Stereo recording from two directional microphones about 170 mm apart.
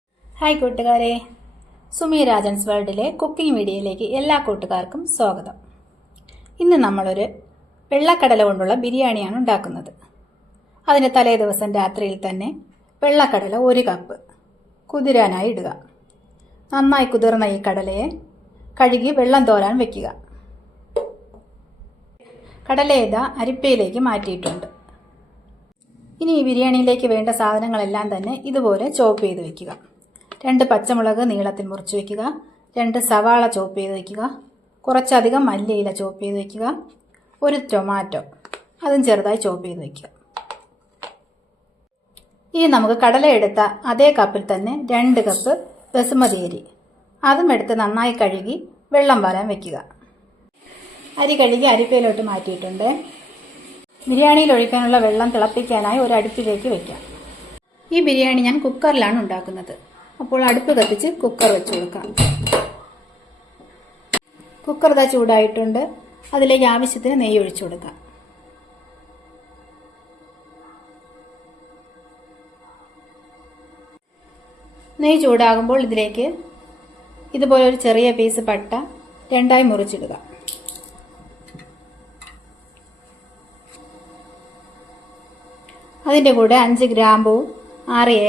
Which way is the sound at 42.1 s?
5° left (ahead or behind).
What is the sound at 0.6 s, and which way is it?
A woman's voice, 5° left (ahead or behind).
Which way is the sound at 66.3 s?
30° left (ahead or behind).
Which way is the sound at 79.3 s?
30° left (ahead or behind).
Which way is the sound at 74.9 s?
Centre (ahead or behind).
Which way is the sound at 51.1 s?
25° right (ahead or behind).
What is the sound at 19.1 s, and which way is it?
A woman's voice, 5° left (ahead or behind).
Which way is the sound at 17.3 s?
20° left (ahead or behind).